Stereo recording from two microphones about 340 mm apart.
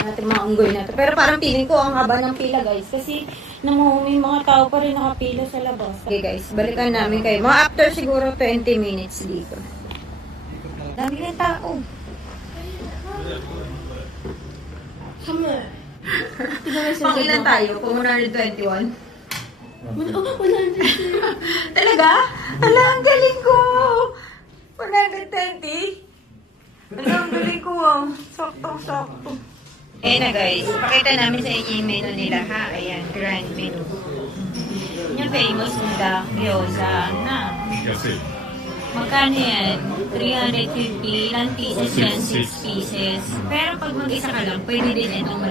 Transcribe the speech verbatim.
natin mga unggoy na to. Pero parang feeling ko ang haba ng pila guys. Kasi namu, may mga tao pa rin nakapila sa labas. Okay guys, balikan namin kayo. Mga after siguro twenty minutes dito. Dami na tao. Pang ilan tayo? Pang one hundred twenty-one? Talaga? Ala, ang galing ko! one hundred twenty? Ala, ang galing ko ah. Sakto-sakto. Eh na guys, pakita namin sa inyo yung menu nila ha. Ayan, grand menu. Yung famous nila, gyoza na. Magkano yan? three hundred fifty. Ilang pieces yan? six pieces. Pero pag mag-isa ka lang, pwede din itong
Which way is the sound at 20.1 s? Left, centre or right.
Centre.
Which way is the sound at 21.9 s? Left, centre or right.
Centre.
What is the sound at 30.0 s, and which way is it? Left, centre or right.
A woman's voice, centre.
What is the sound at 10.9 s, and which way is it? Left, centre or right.
A woman's voice, centre.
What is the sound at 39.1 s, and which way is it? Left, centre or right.
A woman's voice, centre.